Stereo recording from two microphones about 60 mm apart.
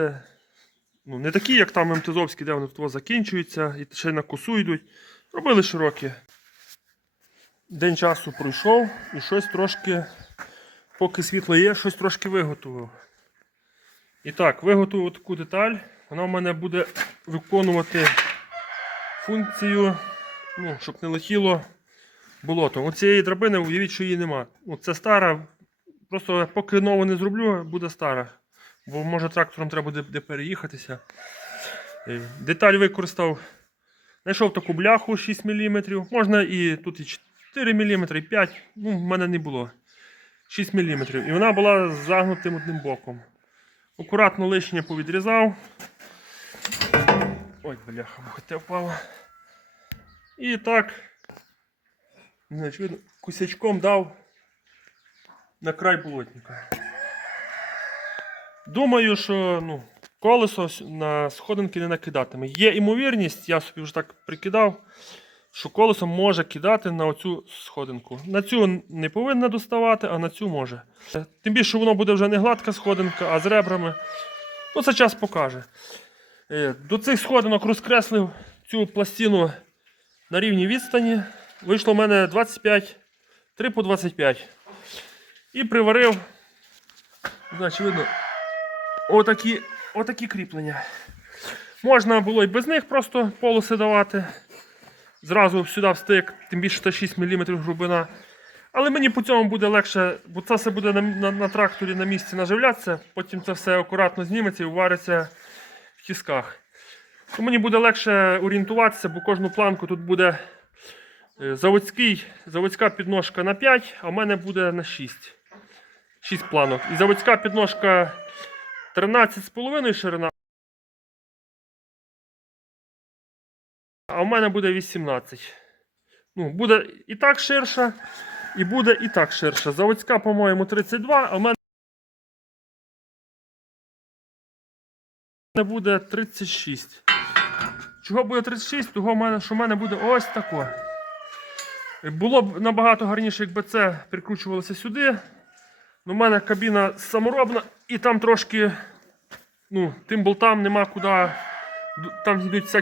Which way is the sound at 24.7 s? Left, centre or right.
Centre.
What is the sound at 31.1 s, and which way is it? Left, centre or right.
Filing, right.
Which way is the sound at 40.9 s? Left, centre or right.
Right.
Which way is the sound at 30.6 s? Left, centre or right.
Centre.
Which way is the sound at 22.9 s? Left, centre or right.
Centre.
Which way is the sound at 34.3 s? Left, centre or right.
Right.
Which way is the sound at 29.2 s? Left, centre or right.
Centre.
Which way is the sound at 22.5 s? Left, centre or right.
Left.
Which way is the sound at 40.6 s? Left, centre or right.
Right.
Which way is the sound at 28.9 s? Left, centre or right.
Left.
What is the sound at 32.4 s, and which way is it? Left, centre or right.
Speech, centre.